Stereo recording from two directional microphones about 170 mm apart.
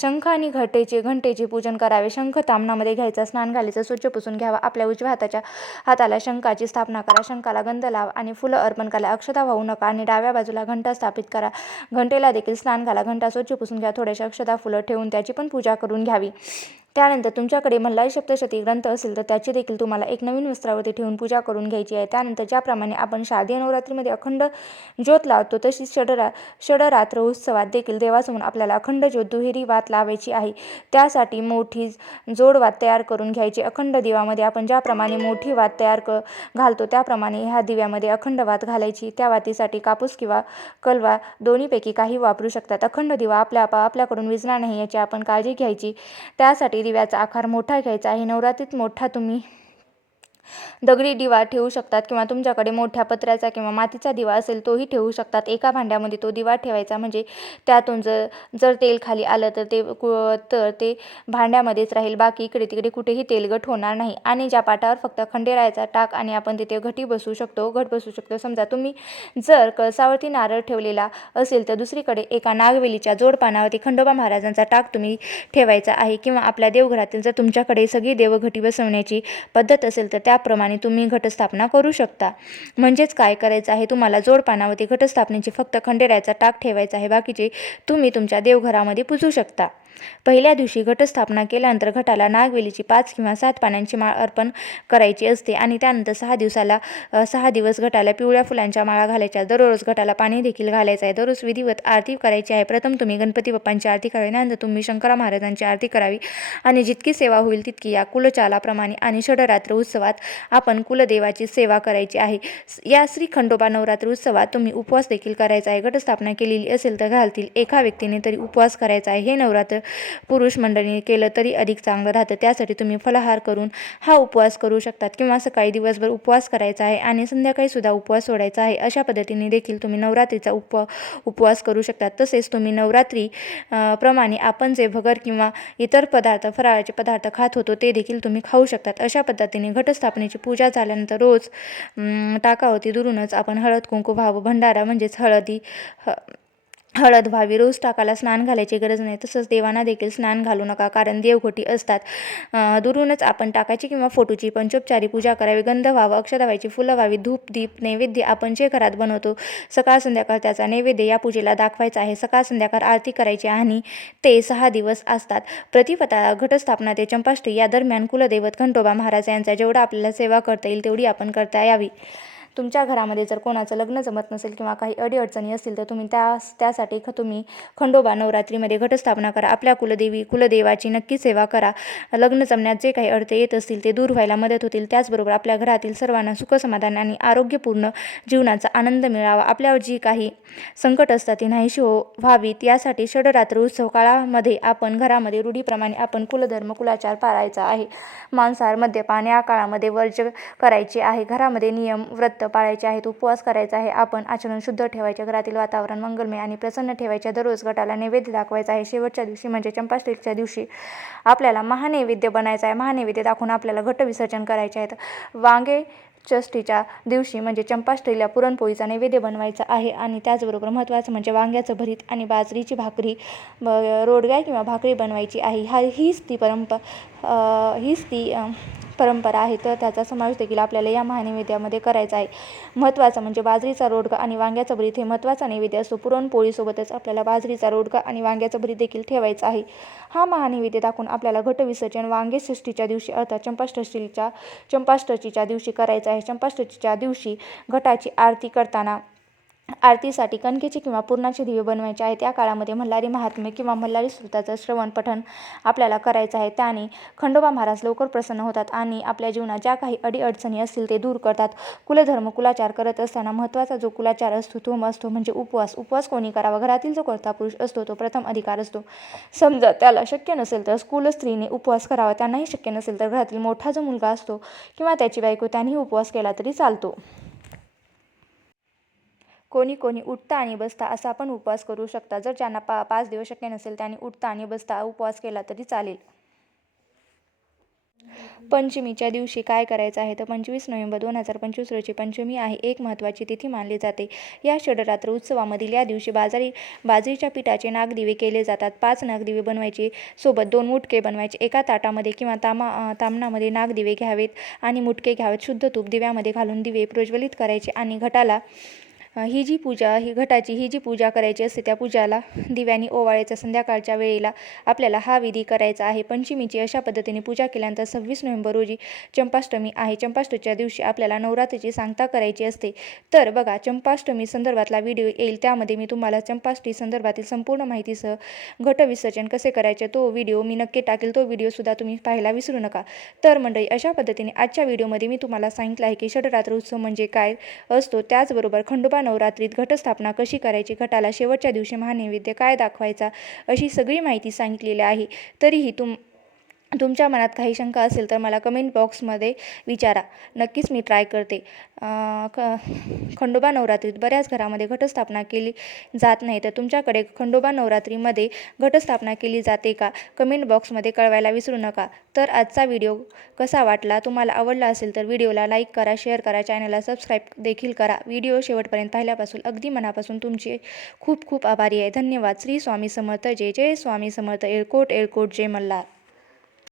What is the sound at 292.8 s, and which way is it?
A woman's voice, 30° right (ahead or behind).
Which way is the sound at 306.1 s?
35° right (ahead or behind).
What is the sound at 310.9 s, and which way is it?
A woman's voice, 35° right (ahead or behind).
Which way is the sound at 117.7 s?
50° left (ahead or behind).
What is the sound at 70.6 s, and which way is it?
A woman's voice, 35° left (ahead or behind).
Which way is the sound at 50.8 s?
35° left (ahead or behind).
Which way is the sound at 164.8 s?
45° left (ahead or behind).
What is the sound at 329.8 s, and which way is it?
A woman's voice, 35° right (ahead or behind).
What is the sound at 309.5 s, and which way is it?
A woman's voice, 40° right (ahead or behind).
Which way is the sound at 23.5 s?
40° left (ahead or behind).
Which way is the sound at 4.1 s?
Centre (ahead or behind).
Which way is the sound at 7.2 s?
25° left (ahead or behind).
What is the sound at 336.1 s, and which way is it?
A woman's voice, 35° right (ahead or behind).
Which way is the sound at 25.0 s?
40° left (ahead or behind).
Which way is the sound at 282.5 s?
5° right (ahead or behind).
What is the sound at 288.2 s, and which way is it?
A woman's voice, 20° right (ahead or behind).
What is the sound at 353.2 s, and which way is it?
A woman's voice, 35° right (ahead or behind).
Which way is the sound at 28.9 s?
45° left (ahead or behind).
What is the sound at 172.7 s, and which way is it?
A woman's voice, 25° left (ahead or behind).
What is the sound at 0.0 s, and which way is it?
Speech, 35° left (ahead or behind).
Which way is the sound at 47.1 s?
30° left (ahead or behind).